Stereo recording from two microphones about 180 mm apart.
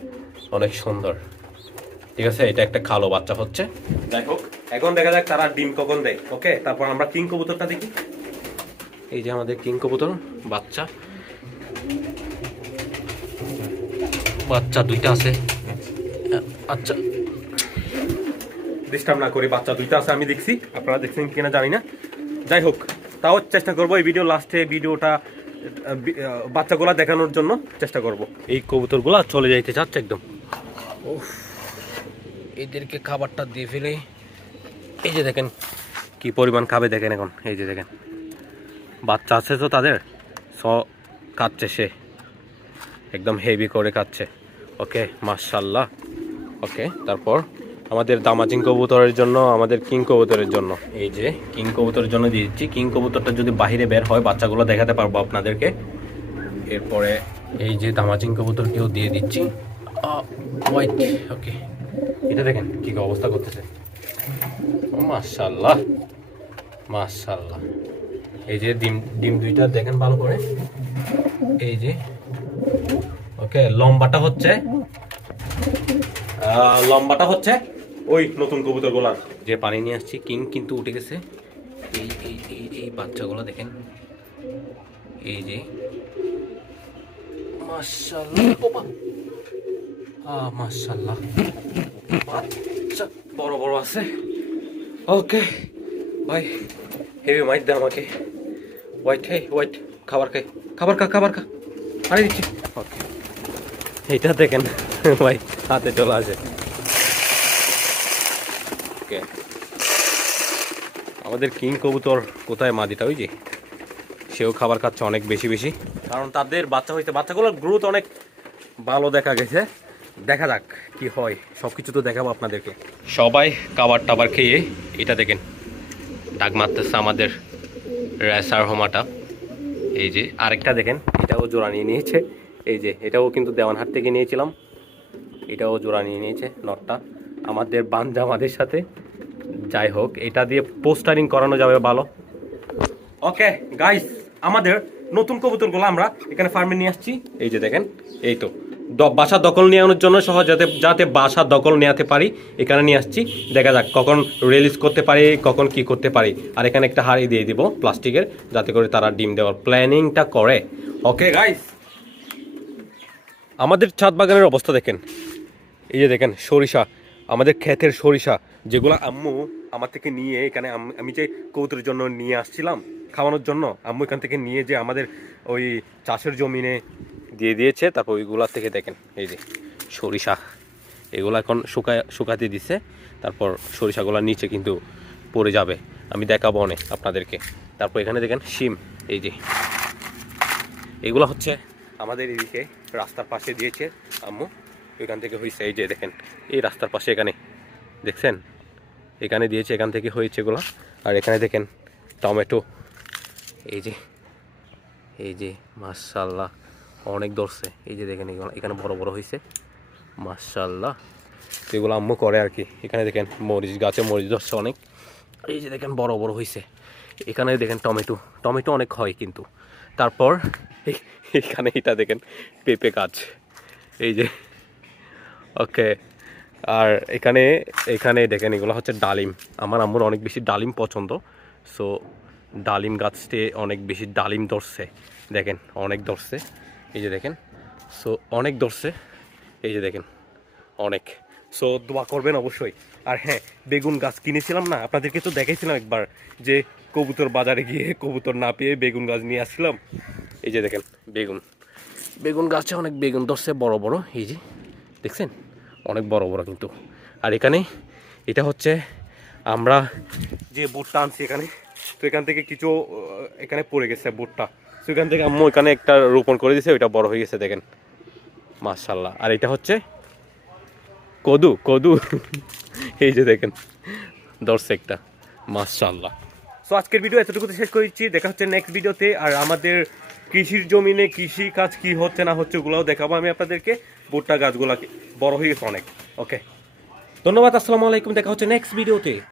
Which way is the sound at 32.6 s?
5° right (ahead or behind).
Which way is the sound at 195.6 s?
5° left (ahead or behind).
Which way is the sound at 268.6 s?
5° left (ahead or behind).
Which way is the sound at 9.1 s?
Centre (ahead or behind).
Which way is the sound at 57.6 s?
5° right (ahead or behind).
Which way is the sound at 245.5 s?
15° right (ahead or behind).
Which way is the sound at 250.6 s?
5° left (ahead or behind).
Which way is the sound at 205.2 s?
Centre (ahead or behind).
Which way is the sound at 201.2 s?
5° left (ahead or behind).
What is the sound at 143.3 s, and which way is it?
A man's voice, 5° right (ahead or behind).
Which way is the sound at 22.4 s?
20° right (ahead or behind).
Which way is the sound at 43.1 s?
10° right (ahead or behind).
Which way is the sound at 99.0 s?
5° left (ahead or behind).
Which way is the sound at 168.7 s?
20° right (ahead or behind).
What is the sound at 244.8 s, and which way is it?
Speech, 15° right (ahead or behind).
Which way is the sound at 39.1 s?
10° right (ahead or behind).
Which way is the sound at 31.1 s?
15° right (ahead or behind).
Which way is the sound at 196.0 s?
10° right (ahead or behind).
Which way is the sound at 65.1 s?
Centre (ahead or behind).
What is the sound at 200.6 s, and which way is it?
Speech, 15° left (ahead or behind).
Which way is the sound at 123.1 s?
5° right (ahead or behind).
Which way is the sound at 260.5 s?
20° right (ahead or behind).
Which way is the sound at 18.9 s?
15° right (ahead or behind).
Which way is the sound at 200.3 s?
Centre (ahead or behind).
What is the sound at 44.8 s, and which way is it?
Speech, 10° right (ahead or behind).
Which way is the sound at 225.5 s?
5° right (ahead or behind).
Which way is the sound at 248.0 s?
15° right (ahead or behind).